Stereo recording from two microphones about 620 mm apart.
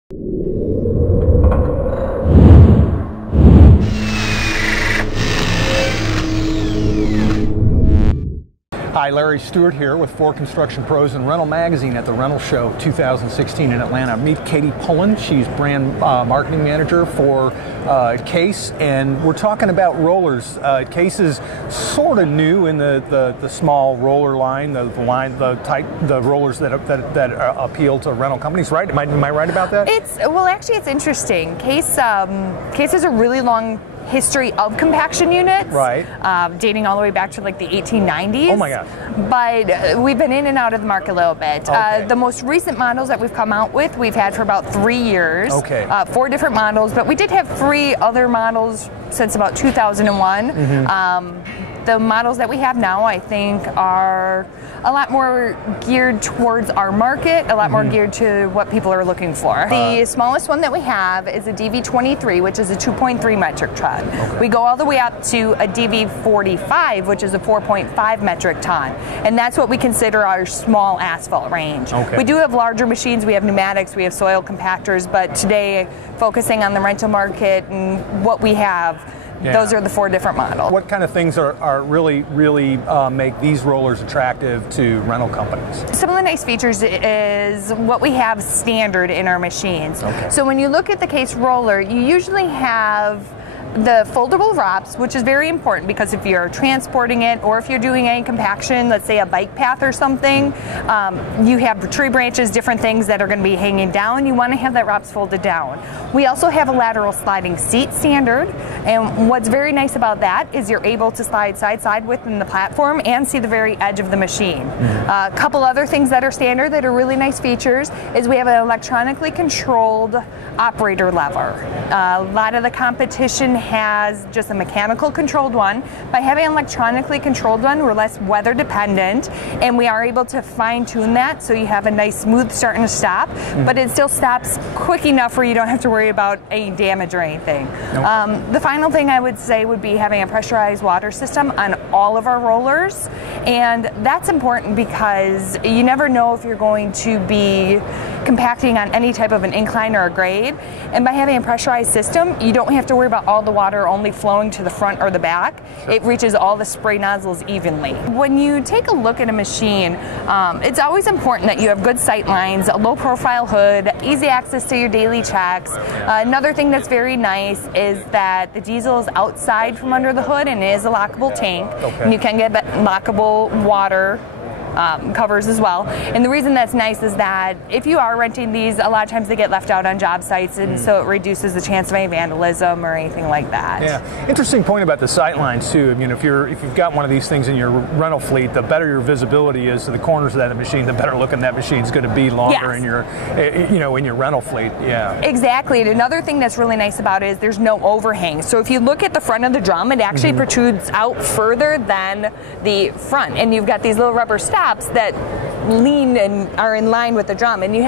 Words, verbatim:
Hi, Larry Stewart here with Ford Construction Pros and Rental Magazine at the Rental Show two thousand sixteen in Atlanta. Meet Katie Pullen. She's brand uh, marketing manager for uh, Case, and we're talking about rollers. Uh, Case is sort of new in the, the, the small roller line, the, the line, the type, the rollers that that, that uh, appeal to rental companies. Right? Am I, am I right about that? It's well, actually, it's interesting. Case um, Case has a really long history of compaction units, right? Um, dating all the way back to like the eighteen nineties. Oh my God! But uh, we've been in and out of the market a little bit. Okay. Uh, the most recent models that we've come out with, we've had for about three years. Okay. Uh, four different models, but we did have three other models since about two thousand one. Mm-hmm. um, the models that we have now, I think, are a lot more geared towards our market, a lot mm-hmm. more geared to what people are looking for. Uh, the smallest one that we have is a D V twenty-three, which is a two point three metric ton. Okay. We go all the way up to a D V forty-five, which is a four point five metric ton. And that's what we consider our small asphalt range. Okay. We do have larger machines, we have pneumatics, we have soil compactors, but today, focusing on the rental market and what we have, yeah. Those are the four different models. What kind of things are, are really, really uh, make these rollers attractive to rental companies? Some of the nice features is what we have standard in our machines. Okay. So when you look at the Case roller, you usually have the foldable R O Ps, which is very important because if you're transporting it or if you're doing any compaction, let's say a bike path or something, um, you have tree branches, different things that are going to be hanging down. You want to have that R O Ps folded down. We also have a lateral sliding seat standard, and what's very nice about that is you're able to slide side side within the platform and see the very edge of the machine. Mm-hmm. uh, a couple other things that are standard that are really nice features is we have an electronically controlled operator lever. Uh, a lot of the competition has just a mechanical controlled one. By having an electronically controlled one, we're less weather dependent, and we are able to fine tune that so you have a nice smooth start and stop, mm-hmm. but it still stops quick enough where you don't have to worry about any damage or anything. Nope. Um, the final thing I would say would be having a pressurized water system on all of our rollers, and that's important because you never know if you're going to be compacting on any type of an incline or a grade, and by having a pressurized system, you don't have to worry about all the water only flowing to the front or the back. Sure. It reaches all the spray nozzles evenly. When you take a look at a machine, um, it's always important that you have good sight lines, a low profile hood, easy access to your daily checks. Uh, another thing that's very nice is that the diesel is outside from under the hood and it is a lockable tank. Okay. And you can get lockable water Um, covers as well. And the reason that's nice is that if you are renting these, a lot of times they get left out on job sites, and mm. so it reduces the chance of any vandalism or anything like that. Yeah, interesting point about the sight lines too. I mean, if you're if you've got one of these things in your rental fleet, the better your visibility is to the corners of that machine, the better looking that machine is going to be longer yes. in your you know in your rental fleet. Yeah, exactly. And another thing that's really nice about it is there's no overhang. So if you look at the front of the drum, it actually mm-hmm. protrudes out further than the front, and you've got these little rubber stops that lean and are in line with the drum, and you have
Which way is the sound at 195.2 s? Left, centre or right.
Left.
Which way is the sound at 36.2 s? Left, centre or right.
Left.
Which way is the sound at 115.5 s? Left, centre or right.
Left.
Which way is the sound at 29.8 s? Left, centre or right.
Left.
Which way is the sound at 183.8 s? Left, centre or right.
Right.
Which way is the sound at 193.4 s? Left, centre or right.
Right.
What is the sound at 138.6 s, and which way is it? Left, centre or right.
A woman's voice, left.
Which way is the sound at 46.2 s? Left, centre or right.
Left.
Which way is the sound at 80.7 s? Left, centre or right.
Right.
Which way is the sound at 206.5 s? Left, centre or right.
Left.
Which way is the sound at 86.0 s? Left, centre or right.
Left.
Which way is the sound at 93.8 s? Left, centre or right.
Left.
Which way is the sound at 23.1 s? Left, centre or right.
Right.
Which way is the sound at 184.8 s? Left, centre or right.
Right.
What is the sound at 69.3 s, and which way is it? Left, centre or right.
A woman's voice, left.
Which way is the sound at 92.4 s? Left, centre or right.
Left.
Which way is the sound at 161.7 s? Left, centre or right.
Left.